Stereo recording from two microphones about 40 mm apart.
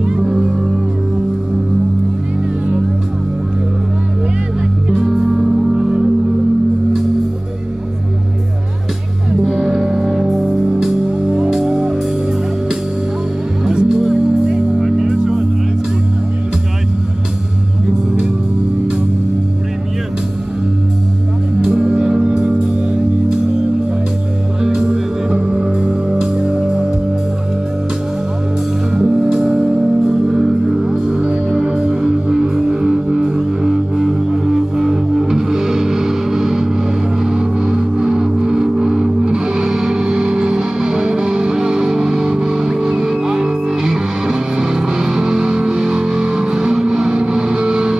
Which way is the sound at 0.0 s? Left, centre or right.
Centre.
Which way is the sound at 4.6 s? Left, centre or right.
Centre.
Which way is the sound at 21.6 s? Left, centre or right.
Centre.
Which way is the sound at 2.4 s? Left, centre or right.
Right.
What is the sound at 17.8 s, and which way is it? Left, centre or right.
Music, centre.